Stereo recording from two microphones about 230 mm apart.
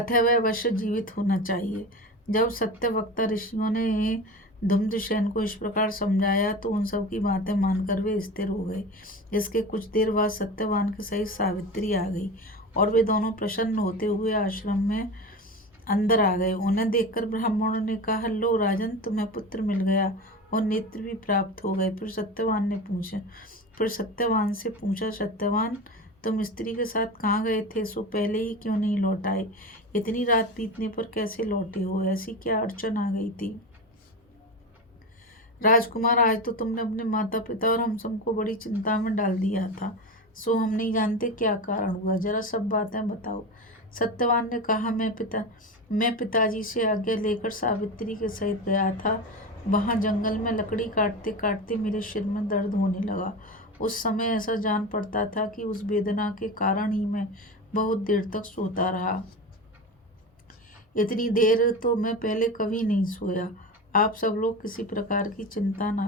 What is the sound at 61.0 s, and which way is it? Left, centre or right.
A woman's voice, left.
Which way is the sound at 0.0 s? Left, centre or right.
Left.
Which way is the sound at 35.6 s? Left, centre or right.
Left.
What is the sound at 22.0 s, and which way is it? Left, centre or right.
Speech, left.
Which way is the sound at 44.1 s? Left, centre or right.
Left.